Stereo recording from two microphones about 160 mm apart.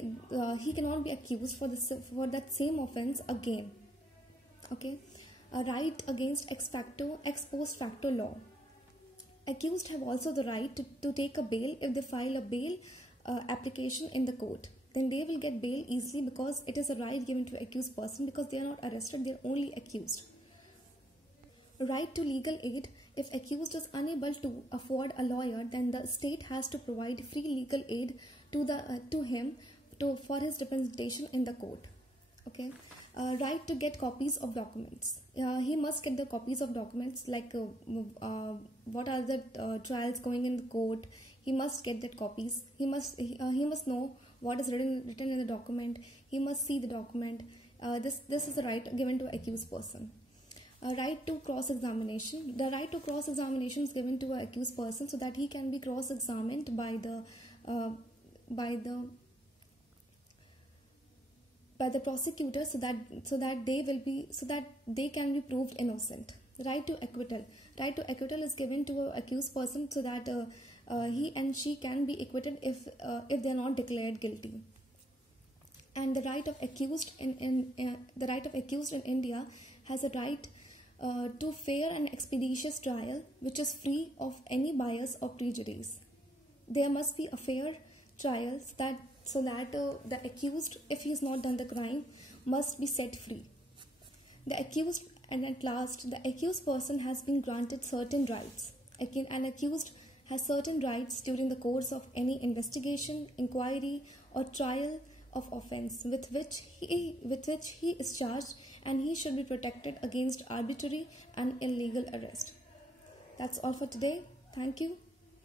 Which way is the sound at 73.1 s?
45° left (ahead or behind).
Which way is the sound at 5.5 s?
25° left (ahead or behind).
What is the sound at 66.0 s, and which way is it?
A woman's voice, 25° left (ahead or behind).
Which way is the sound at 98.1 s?
30° left (ahead or behind).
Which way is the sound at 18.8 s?
25° left (ahead or behind).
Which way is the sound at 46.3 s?
30° left (ahead or behind).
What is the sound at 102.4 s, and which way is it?
A woman's voice, 25° left (ahead or behind).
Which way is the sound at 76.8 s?
30° left (ahead or behind).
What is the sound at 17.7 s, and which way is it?
A woman's voice, 40° left (ahead or behind).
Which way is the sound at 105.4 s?
50° left (ahead or behind).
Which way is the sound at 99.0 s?
50° left (ahead or behind).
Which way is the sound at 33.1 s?
50° left (ahead or behind).